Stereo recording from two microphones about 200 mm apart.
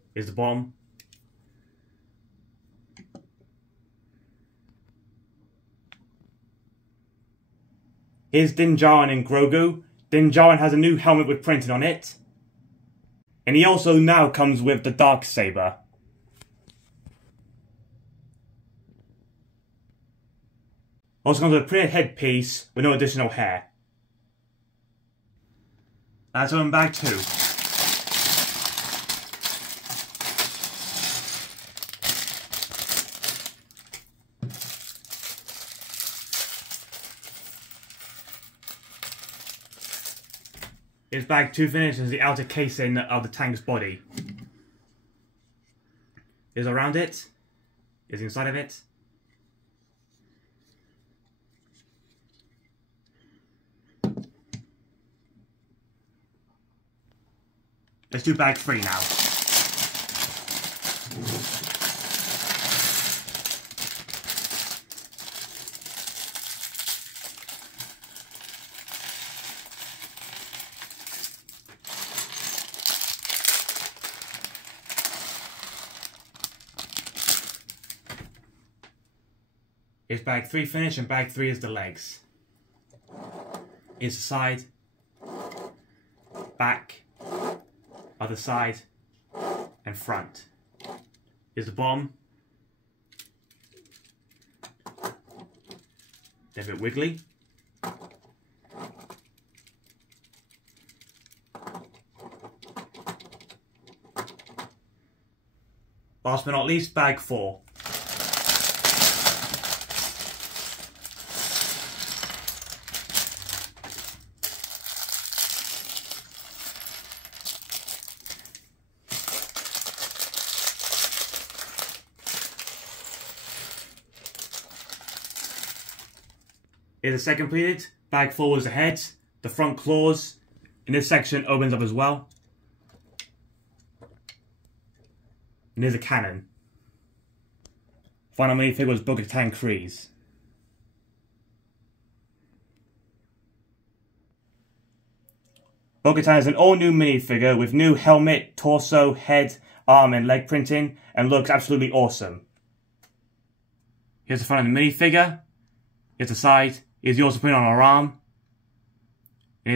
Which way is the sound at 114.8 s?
5° right (ahead or behind).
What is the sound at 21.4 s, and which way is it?
A man's voice, 45° right (ahead or behind).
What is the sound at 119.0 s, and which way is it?
Crumpling, 5° left (ahead or behind).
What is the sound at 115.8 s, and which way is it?
Coin, 5° left (ahead or behind).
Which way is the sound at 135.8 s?
50° right (ahead or behind).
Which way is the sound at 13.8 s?
40° right (ahead or behind).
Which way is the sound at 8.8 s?
45° right (ahead or behind).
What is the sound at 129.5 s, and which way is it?
Speech, 45° right (ahead or behind).